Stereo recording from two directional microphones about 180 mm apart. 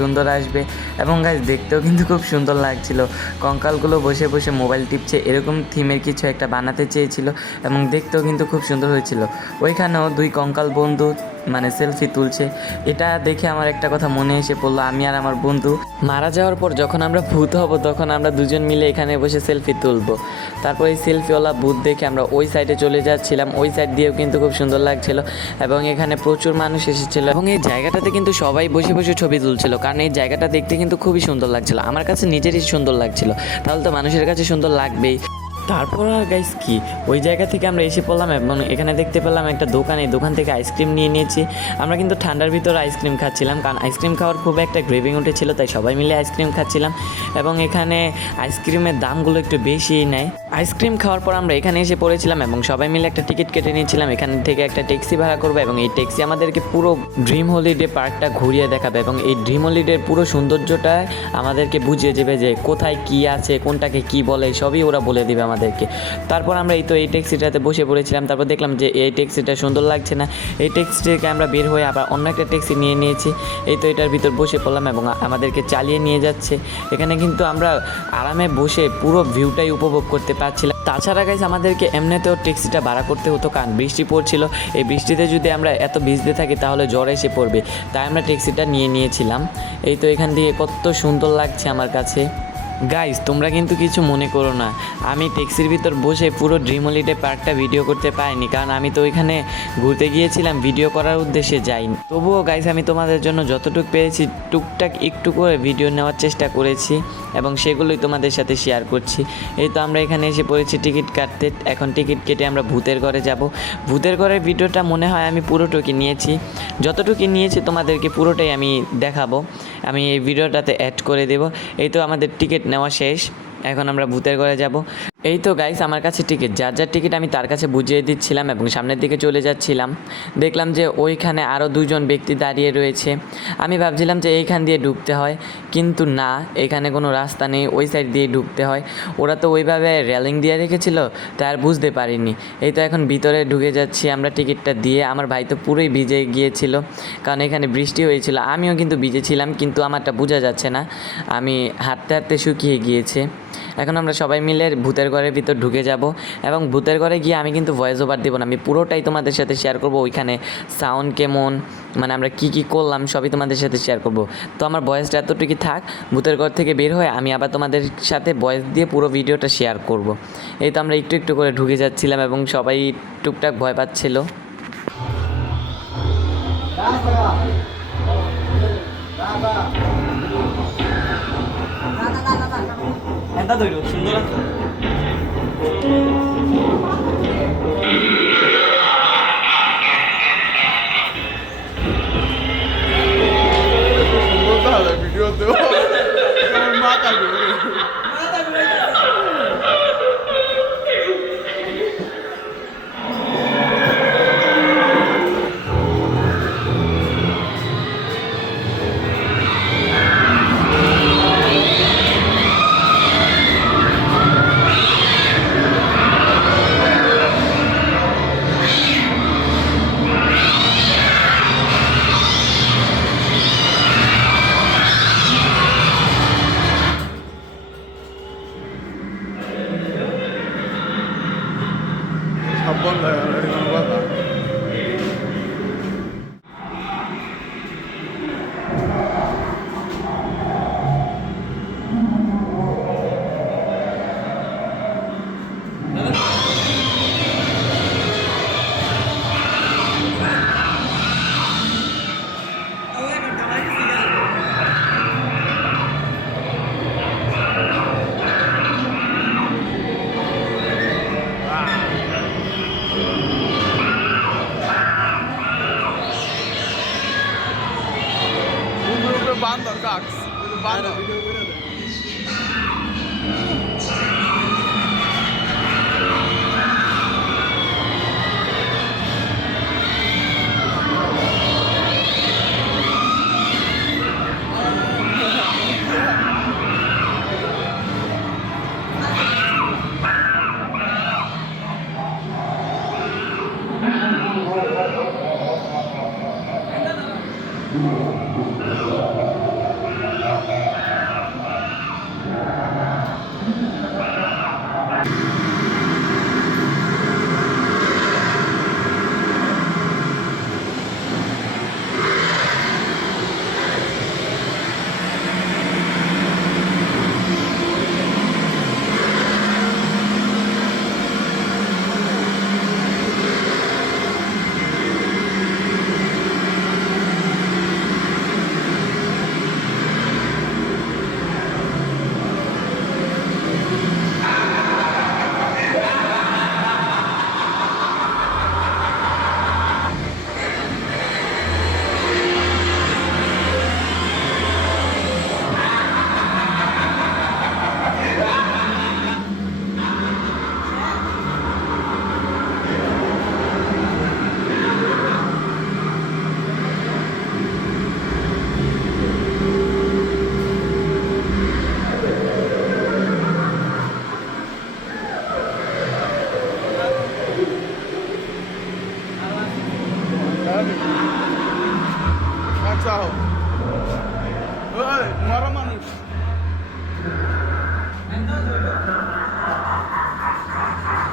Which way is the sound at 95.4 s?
35° left (ahead or behind).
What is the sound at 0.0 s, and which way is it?
Speech, 20° left (ahead or behind).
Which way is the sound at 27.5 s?
55° left (ahead or behind).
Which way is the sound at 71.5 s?
35° left (ahead or behind).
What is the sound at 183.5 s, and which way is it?
Speech, 5° left (ahead or behind).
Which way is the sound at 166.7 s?
25° left (ahead or behind).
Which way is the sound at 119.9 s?
40° left (ahead or behind).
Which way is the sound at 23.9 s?
25° left (ahead or behind).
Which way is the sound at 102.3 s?
45° left (ahead or behind).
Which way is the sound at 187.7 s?
10° left (ahead or behind).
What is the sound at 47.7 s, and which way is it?
Speech, 40° left (ahead or behind).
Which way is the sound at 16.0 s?
35° left (ahead or behind).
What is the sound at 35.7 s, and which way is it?
Speech, 40° left (ahead or behind).